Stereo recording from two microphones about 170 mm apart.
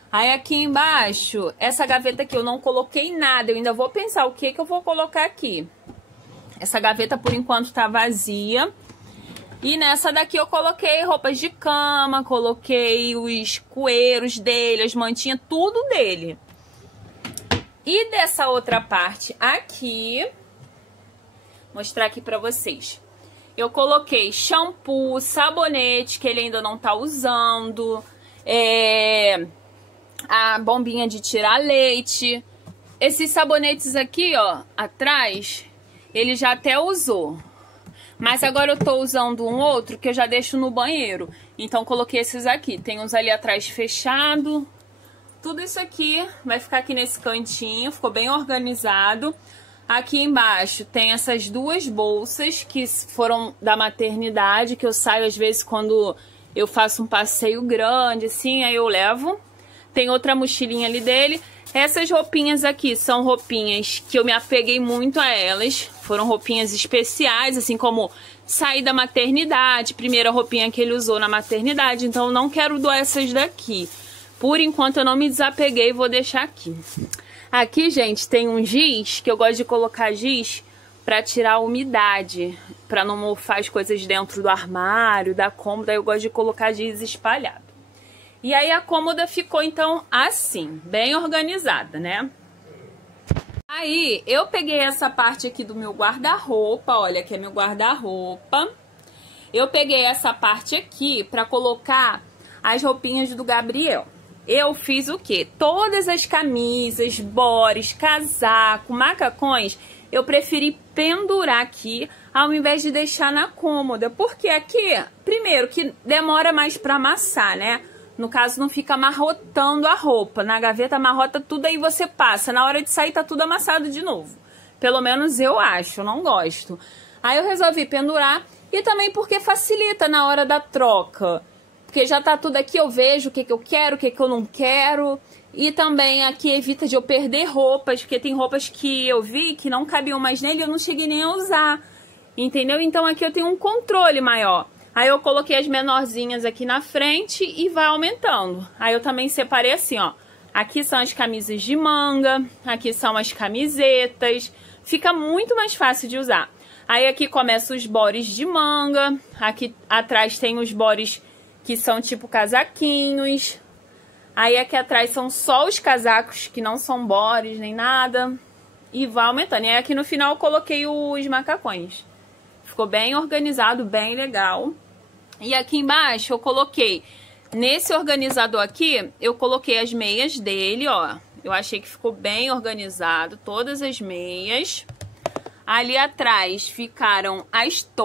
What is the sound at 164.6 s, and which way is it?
A woman's voice, 10° left (ahead or behind).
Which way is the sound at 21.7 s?
10° right (ahead or behind).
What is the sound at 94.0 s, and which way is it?
A woman's voice, centre (ahead or behind).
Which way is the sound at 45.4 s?
20° right (ahead or behind).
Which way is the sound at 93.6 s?
Centre (ahead or behind).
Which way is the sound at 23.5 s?
15° right (ahead or behind).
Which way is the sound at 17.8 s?
10° right (ahead or behind).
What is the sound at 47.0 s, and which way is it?
A woman's voice, 15° right (ahead or behind).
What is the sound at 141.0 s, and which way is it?
A woman's voice, 20° left (ahead or behind).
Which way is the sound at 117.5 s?
15° right (ahead or behind).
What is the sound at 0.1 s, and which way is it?
A woman's voice, 20° right (ahead or behind).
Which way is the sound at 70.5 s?
Centre (ahead or behind).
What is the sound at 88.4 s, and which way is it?
Speech, 10° right (ahead or behind).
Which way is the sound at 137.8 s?
5° left (ahead or behind).